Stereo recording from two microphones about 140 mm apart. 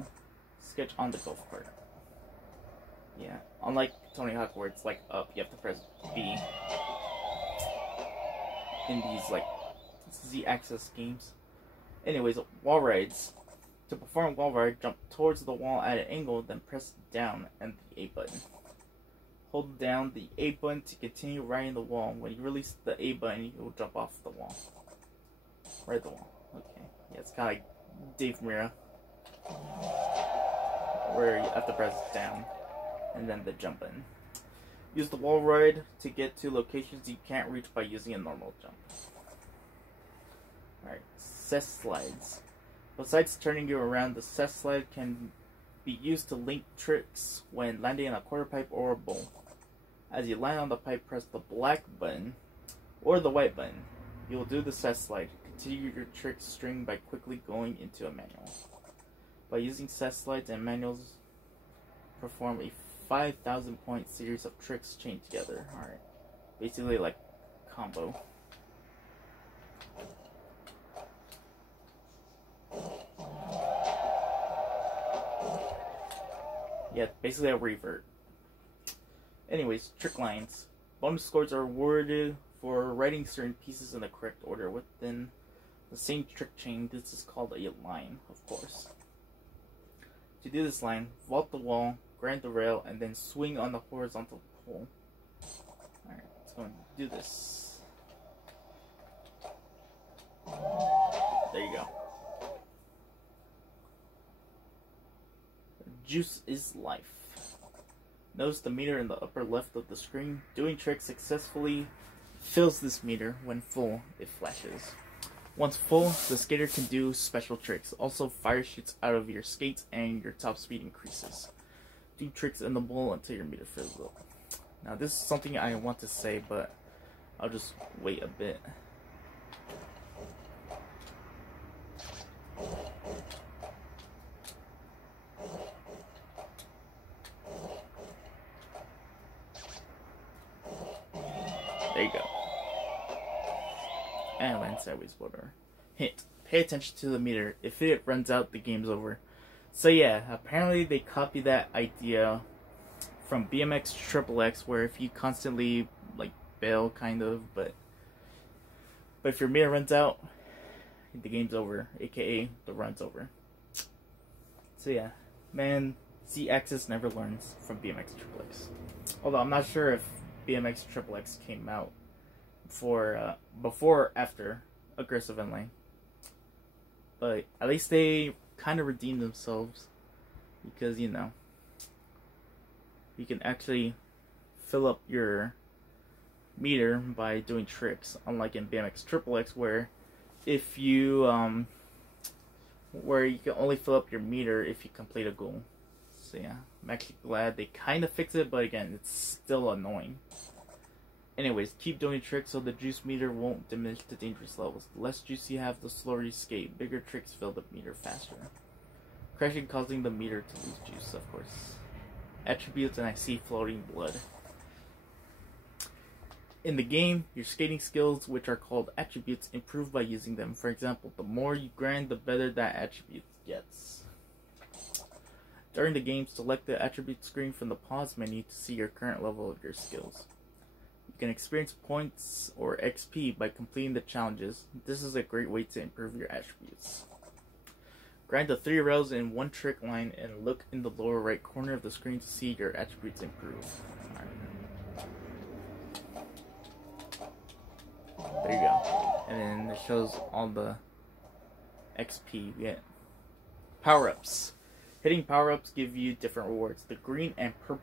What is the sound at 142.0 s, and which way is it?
Music, 5° right (ahead or behind).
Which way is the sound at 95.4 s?
10° right (ahead or behind).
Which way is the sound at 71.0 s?
10° right (ahead or behind).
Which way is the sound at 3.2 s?
10° right (ahead or behind).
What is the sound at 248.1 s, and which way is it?
Music, 5° right (ahead or behind).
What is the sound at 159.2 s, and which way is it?
Speech, 15° left (ahead or behind).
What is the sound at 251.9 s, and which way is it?
Speech, 10° left (ahead or behind).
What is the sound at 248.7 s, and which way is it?
Speech, 5° right (ahead or behind).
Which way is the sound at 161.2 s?
15° left (ahead or behind).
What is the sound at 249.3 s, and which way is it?
Speech, 10° left (ahead or behind).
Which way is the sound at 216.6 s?
10° left (ahead or behind).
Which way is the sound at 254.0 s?
Centre (ahead or behind).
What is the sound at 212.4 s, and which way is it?
Speech, 10° left (ahead or behind).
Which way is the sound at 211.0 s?
10° left (ahead or behind).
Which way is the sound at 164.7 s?
20° left (ahead or behind).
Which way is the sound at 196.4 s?
5° left (ahead or behind).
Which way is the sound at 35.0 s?
15° right (ahead or behind).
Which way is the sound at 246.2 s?
5° right (ahead or behind).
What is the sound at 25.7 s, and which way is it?
Speech, 10° right (ahead or behind).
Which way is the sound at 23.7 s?
10° right (ahead or behind).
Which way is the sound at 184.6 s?
20° left (ahead or behind).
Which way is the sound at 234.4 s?
15° left (ahead or behind).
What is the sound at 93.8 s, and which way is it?
Speech, 10° right (ahead or behind).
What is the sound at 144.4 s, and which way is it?
Speech, 10° left (ahead or behind).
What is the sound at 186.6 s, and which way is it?
Speech, centre (ahead or behind).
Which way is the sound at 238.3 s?
Centre (ahead or behind).